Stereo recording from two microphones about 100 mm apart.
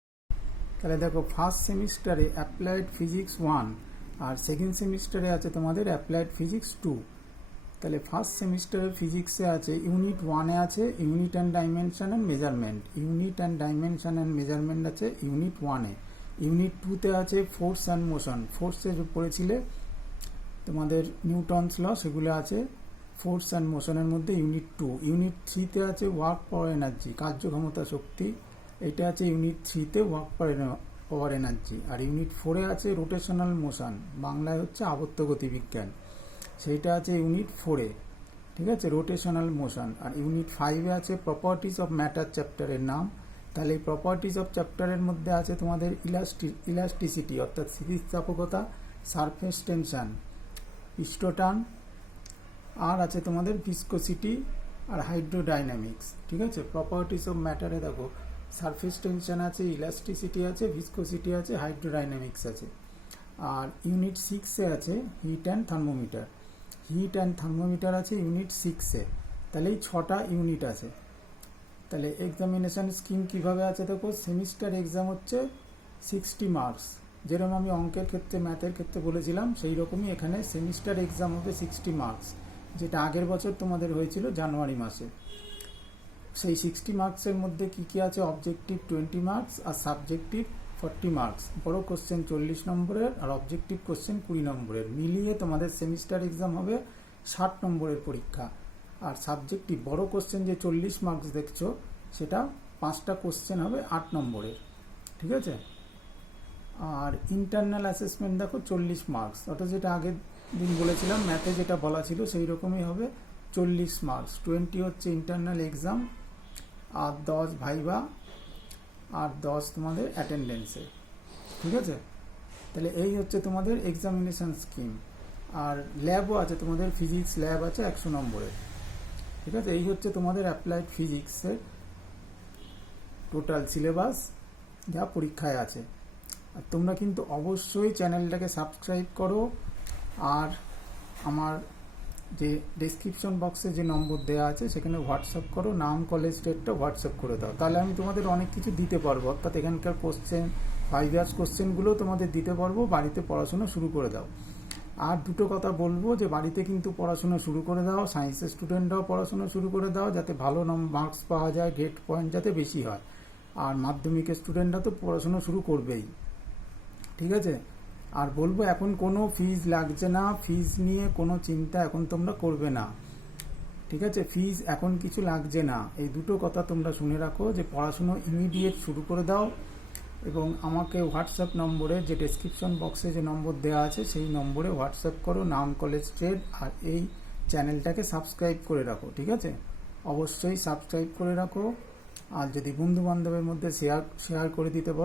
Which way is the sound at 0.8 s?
20° left (ahead or behind).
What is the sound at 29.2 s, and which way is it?
Speech, 35° left (ahead or behind).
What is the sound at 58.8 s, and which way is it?
Speech, 55° left (ahead or behind).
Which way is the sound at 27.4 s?
20° left (ahead or behind).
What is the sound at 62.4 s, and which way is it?
Speech, 60° left (ahead or behind).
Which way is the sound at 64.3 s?
20° left (ahead or behind).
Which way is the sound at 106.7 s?
15° left (ahead or behind).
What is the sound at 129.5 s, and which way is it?
Speech, 20° left (ahead or behind).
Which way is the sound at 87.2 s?
20° left (ahead or behind).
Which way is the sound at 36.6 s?
20° left (ahead or behind).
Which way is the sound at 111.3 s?
20° left (ahead or behind).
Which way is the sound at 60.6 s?
30° left (ahead or behind).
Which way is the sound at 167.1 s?
20° left (ahead or behind).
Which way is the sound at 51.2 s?
20° left (ahead or behind).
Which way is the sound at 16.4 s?
25° left (ahead or behind).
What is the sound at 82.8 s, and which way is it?
Speech, 20° left (ahead or behind).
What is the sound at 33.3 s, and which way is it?
Speech, 35° left (ahead or behind).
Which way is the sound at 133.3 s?
20° left (ahead or behind).